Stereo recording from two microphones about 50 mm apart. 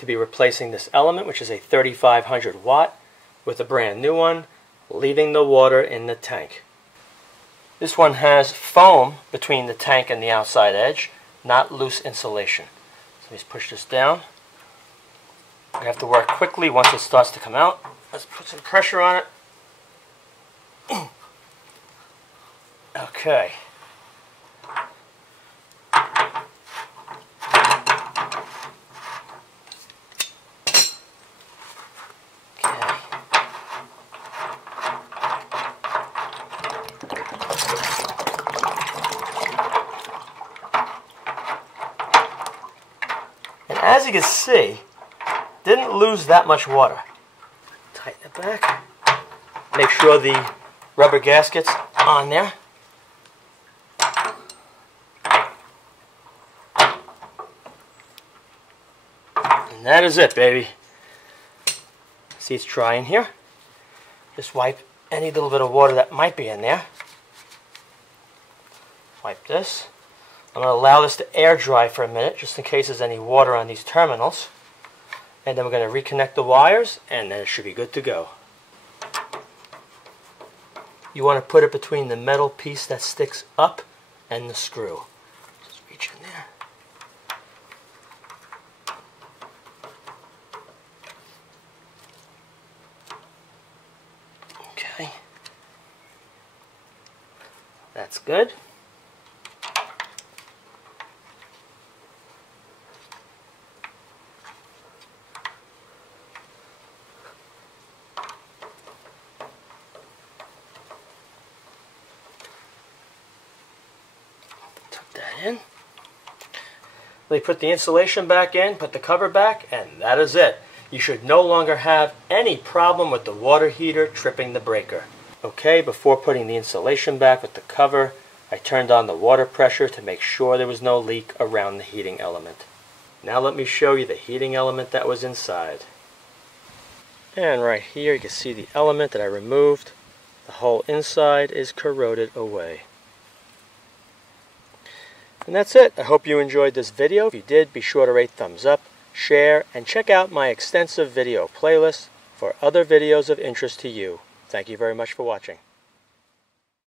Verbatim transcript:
to be replacing this element, which is a thirty-five hundred watt, with a brand new one, leaving the water in the tank. This one has foam between the tank and the outside edge, not loose insulation. So let's push this down. We have to work quickly once it starts to come out. Let's put some pressure on it. Okay. As you can see, didn't lose that much water. Tighten it back. Make sure the rubber gasket's on there. And that is it, baby. See, it's dry in here. Just wipe any little bit of water that might be in there. Wipe this. I'm going to allow this to air dry for a minute, just in case there's any water on these terminals. And then we're going to reconnect the wires, and then it should be good to go. You want to put it between the metal piece that sticks up and the screw. Just reach in there. Okay. That's good. In. They put the insulation back in, put the cover back, and that is it. You should no longer have any problem with the water heater tripping the breaker. Okay, before putting the insulation back with the cover, I turned on the water pressure to make sure there was no leak around the heating element. Now let me show you the heating element that was inside. And right here you can see the element that I removed. The whole inside is corroded away. And that's it. I hope you enjoyed this video. If you did, be sure to rate thumbs up, share, and check out my extensive video playlist for other videos of interest to you. Thank you very much for watching.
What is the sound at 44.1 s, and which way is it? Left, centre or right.
Speech, left.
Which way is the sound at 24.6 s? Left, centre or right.
Centre.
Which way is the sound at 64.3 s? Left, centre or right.
Left.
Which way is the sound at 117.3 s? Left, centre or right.
Left.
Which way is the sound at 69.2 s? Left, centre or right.
Left.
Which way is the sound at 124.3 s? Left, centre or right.
Left.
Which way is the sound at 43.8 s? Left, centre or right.
Left.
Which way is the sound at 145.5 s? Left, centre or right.
Centre.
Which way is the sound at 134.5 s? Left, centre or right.
Left.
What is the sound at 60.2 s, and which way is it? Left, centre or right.
Speech, left.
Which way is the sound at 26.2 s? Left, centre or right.
Centre.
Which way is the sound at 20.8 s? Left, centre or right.
Left.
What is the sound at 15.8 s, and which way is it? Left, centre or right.
Speech, left.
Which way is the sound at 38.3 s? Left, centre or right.
Centre.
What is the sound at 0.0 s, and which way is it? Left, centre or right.
Speech, left.